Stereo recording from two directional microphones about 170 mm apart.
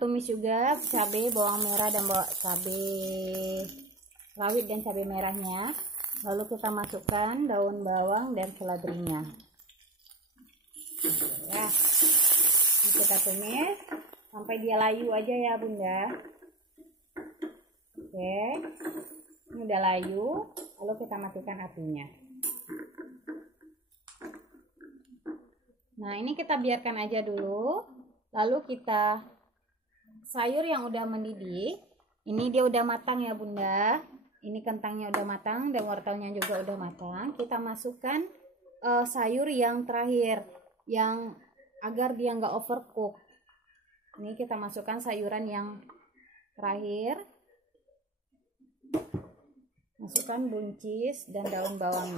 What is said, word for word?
Tumis juga cabai, bawang merah dan bawang cabai rawit dan cabai merahnya. Lalu kita masukkan daun bawang dan seledrinya. Ya, ini kita tumis sampai dia layu aja ya Bunda. Oke, ini udah layu. Lalu kita matikan apinya. Nah, ini kita biarkan aja dulu. Lalu kita sayur yang udah mendidih, ini dia udah matang ya Bunda. Ini kentangnya udah matang dan wortelnya juga udah matang. Kita masukkan uh, sayur yang terakhir, yang agar dia nggak overcook. Ini kita masukkan sayuran yang terakhir. Masukkan buncis dan daun bawang.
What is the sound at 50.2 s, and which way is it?
Speech, 45° right (ahead or behind).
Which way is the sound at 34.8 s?
45° right (ahead or behind).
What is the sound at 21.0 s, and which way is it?
A woman's voice, 35° right (ahead or behind).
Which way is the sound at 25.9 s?
35° right (ahead or behind).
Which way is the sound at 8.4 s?
25° right (ahead or behind).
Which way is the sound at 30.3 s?
30° right (ahead or behind).